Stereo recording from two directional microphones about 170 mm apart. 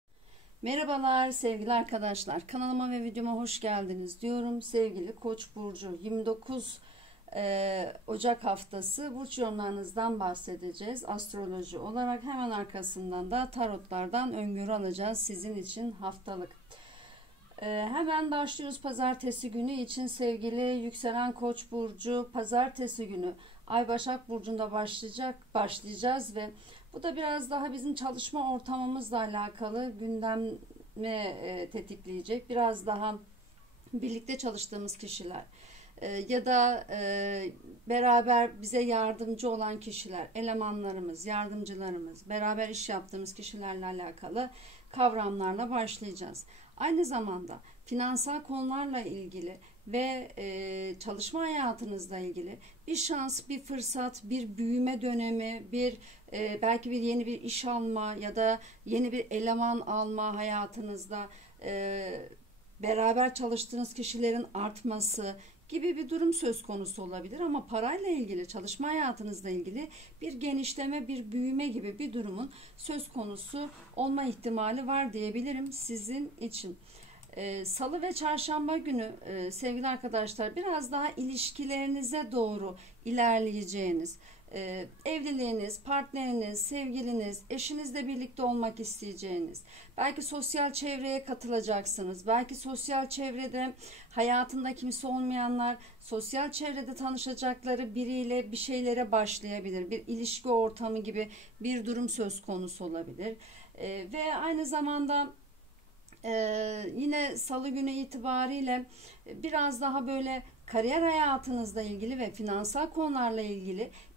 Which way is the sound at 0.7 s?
35° right (ahead or behind).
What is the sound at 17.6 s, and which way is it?
Speech, 30° right (ahead or behind).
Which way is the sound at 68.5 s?
40° right (ahead or behind).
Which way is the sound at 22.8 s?
30° right (ahead or behind).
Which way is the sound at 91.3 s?
40° right (ahead or behind).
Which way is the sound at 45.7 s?
40° right (ahead or behind).